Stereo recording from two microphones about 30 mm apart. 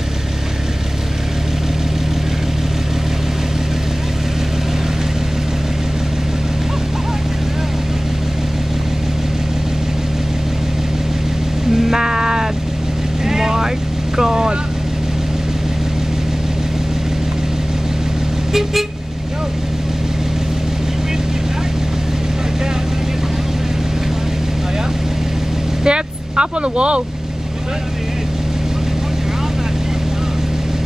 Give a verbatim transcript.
Mad. My God. Yeah, it's up on the wall.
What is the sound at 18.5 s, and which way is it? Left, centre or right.
Vehicle, centre.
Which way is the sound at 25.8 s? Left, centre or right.
Right.